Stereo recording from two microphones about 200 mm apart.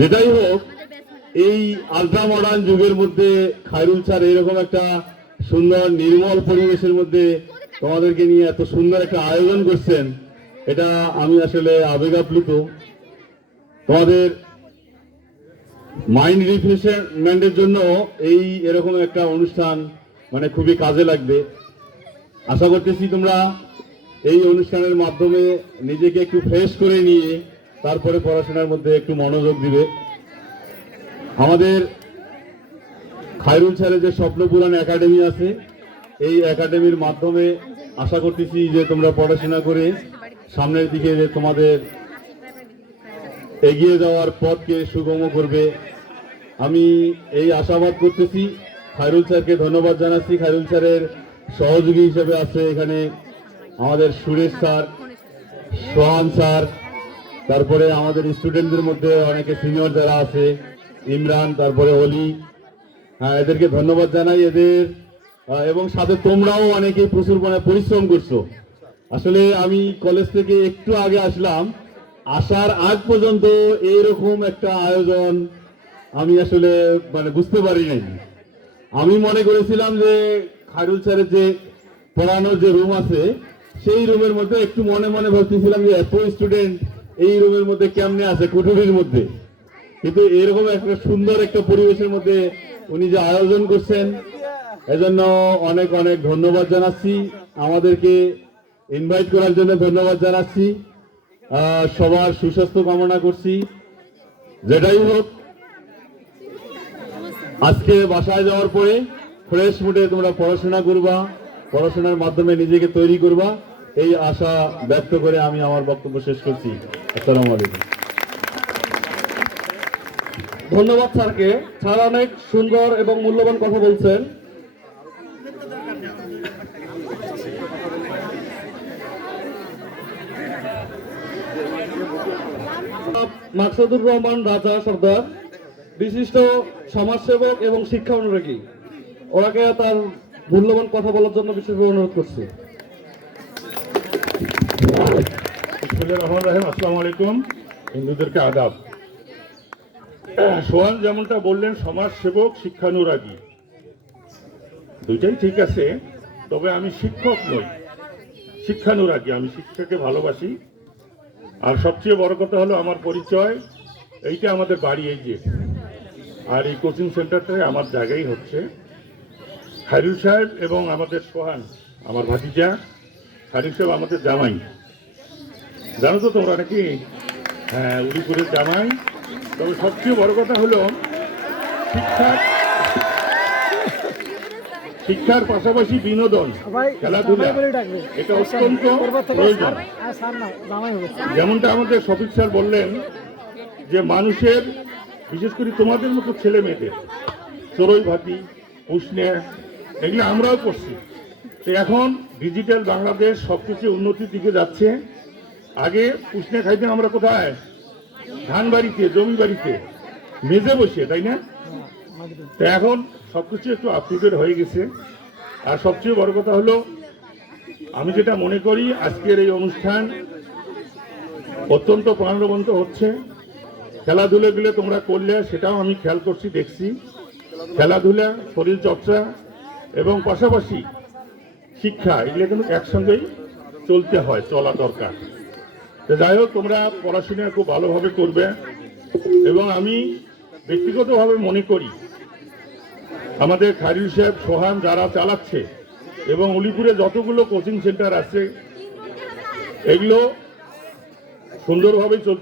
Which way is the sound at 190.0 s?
20° left (ahead or behind).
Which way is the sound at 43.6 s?
50° right (ahead or behind).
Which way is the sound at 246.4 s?
55° right (ahead or behind).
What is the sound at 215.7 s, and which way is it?
A man's voice, 55° right (ahead or behind).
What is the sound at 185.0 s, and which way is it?
A man's voice, 55° right (ahead or behind).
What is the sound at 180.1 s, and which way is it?
Speech, 50° right (ahead or behind).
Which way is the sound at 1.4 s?
55° right (ahead or behind).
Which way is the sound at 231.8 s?
55° right (ahead or behind).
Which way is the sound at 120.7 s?
55° right (ahead or behind).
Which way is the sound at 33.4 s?
50° right (ahead or behind).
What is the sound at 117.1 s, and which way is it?
A man's voice, 45° right (ahead or behind).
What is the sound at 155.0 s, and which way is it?
Speech, 55° right (ahead or behind).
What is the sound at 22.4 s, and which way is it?
A man's voice, 50° right (ahead or behind).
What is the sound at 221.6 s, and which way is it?
A man's voice, 50° right (ahead or behind).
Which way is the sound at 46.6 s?
50° right (ahead or behind).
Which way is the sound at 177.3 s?
40° right (ahead or behind).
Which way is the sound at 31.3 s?
50° right (ahead or behind).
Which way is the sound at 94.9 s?
50° right (ahead or behind).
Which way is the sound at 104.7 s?
55° right (ahead or behind).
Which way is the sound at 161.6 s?
50° right (ahead or behind).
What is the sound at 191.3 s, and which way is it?
A man's voice, 55° right (ahead or behind).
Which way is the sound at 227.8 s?
55° right (ahead or behind).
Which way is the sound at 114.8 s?
50° right (ahead or behind).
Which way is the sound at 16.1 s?
55° right (ahead or behind).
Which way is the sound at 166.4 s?
50° right (ahead or behind).